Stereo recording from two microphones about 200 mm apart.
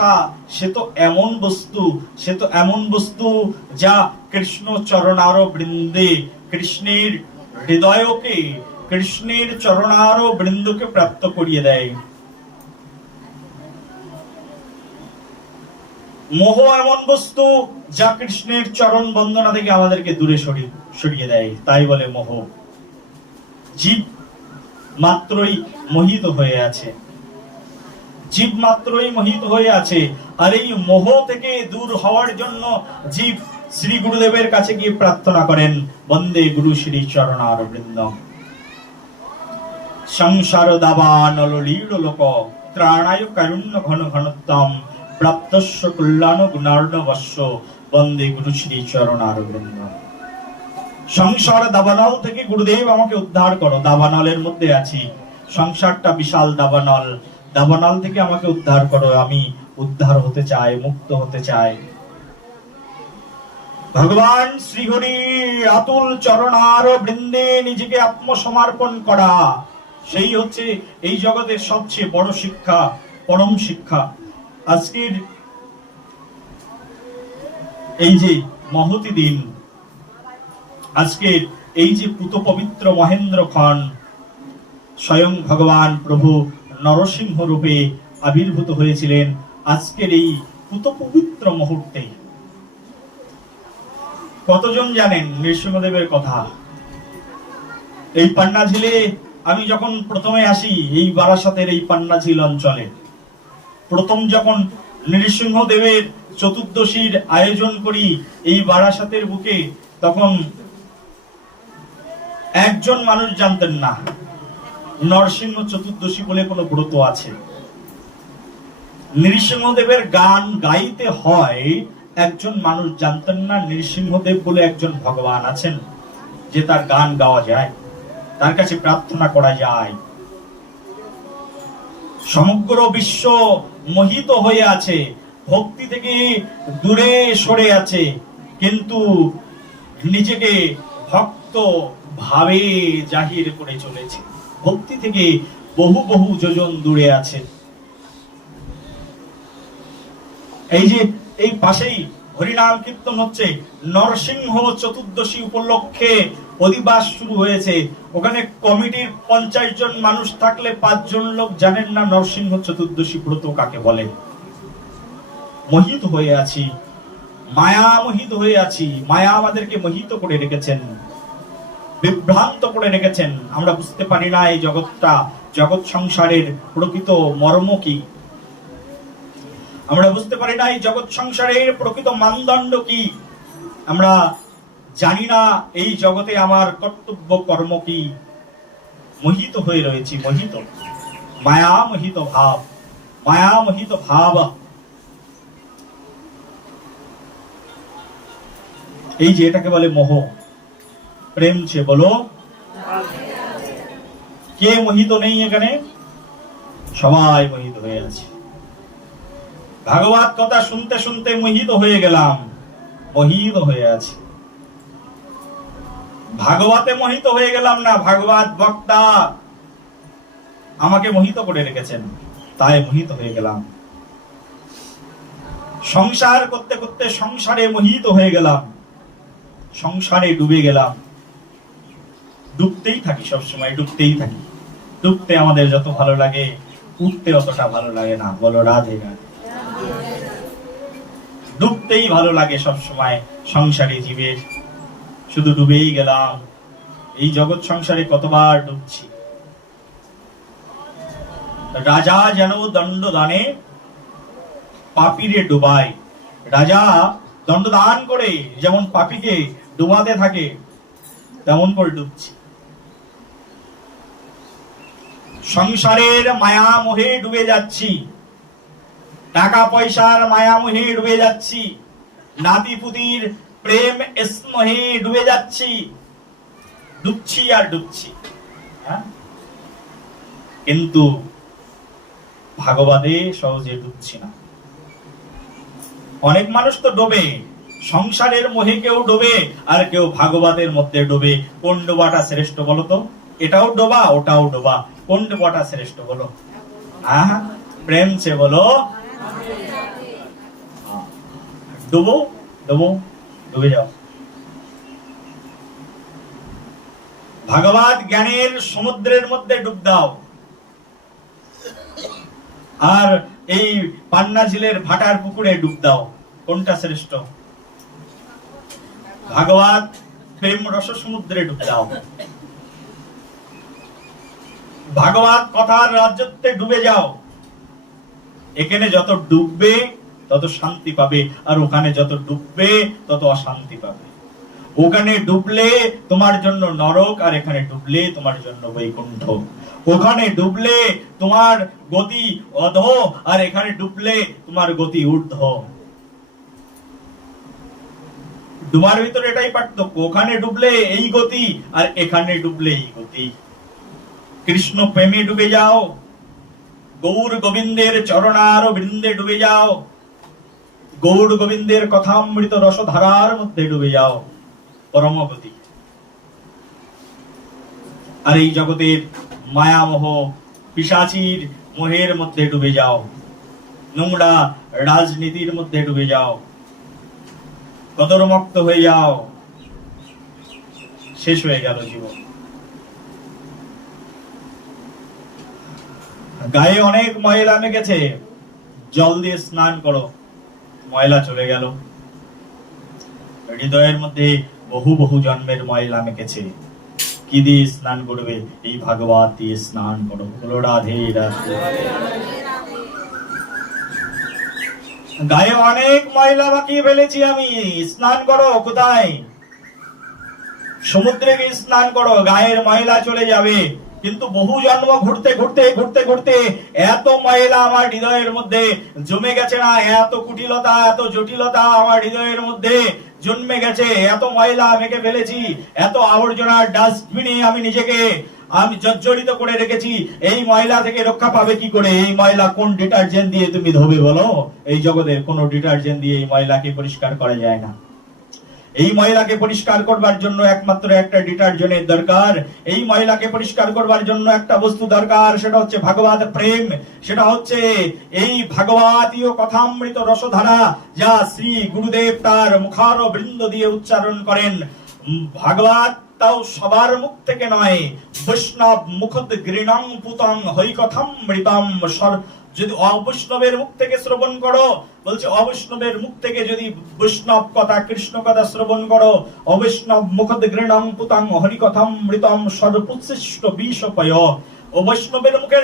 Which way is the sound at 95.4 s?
55° left (ahead or behind).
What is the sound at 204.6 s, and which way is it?
A man's voice, 55° left (ahead or behind).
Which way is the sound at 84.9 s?
55° left (ahead or behind).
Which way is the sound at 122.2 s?
50° left (ahead or behind).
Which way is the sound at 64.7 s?
55° left (ahead or behind).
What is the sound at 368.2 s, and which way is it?
A man's voice, 55° left (ahead or behind).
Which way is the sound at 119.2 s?
55° left (ahead or behind).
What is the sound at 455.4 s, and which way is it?
A man's voice, 55° left (ahead or behind).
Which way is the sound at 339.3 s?
55° left (ahead or behind).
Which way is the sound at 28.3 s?
55° left (ahead or behind).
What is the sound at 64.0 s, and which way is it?
A man's voice, 55° left (ahead or behind).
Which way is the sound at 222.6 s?
55° left (ahead or behind).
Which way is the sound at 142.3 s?
50° left (ahead or behind).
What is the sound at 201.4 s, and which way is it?
Speech, 55° left (ahead or behind).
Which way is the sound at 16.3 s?
55° left (ahead or behind).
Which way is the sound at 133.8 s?
55° left (ahead or behind).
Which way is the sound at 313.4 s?
55° left (ahead or behind).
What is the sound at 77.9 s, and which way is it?
A man's voice, 55° left (ahead or behind).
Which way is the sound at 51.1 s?
55° left (ahead or behind).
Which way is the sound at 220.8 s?
55° left (ahead or behind).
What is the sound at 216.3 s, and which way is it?
A man's voice, 55° left (ahead or behind).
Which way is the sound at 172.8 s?
55° left (ahead or behind).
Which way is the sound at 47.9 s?
55° left (ahead or behind).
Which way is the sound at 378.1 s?
55° left (ahead or behind).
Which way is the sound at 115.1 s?
55° left (ahead or behind).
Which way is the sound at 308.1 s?
55° left (ahead or behind).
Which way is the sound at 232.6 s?
55° left (ahead or behind).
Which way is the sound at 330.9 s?
55° left (ahead or behind).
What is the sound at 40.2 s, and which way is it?
A man's voice, 55° left (ahead or behind).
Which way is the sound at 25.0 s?
55° left (ahead or behind).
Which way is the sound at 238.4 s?
55° left (ahead or behind).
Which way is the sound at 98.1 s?
50° left (ahead or behind).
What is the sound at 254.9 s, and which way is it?
A man's voice, 55° left (ahead or behind).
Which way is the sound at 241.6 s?
55° left (ahead or behind).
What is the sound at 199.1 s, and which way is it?
A man's voice, 55° left (ahead or behind).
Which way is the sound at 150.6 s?
55° left (ahead or behind).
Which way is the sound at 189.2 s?
55° left (ahead or behind).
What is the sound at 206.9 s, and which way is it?
Speech, 55° left (ahead or behind).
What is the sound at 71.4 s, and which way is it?
A man's voice, 55° left (ahead or behind).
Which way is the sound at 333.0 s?
55° left (ahead or behind).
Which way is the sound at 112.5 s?
55° left (ahead or behind).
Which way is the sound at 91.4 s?
55° left (ahead or behind).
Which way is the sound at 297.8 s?
55° left (ahead or behind).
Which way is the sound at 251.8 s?
55° left (ahead or behind).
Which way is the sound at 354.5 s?
55° left (ahead or behind).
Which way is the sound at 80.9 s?
55° left (ahead or behind).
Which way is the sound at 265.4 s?
55° left (ahead or behind).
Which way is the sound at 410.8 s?
55° left (ahead or behind).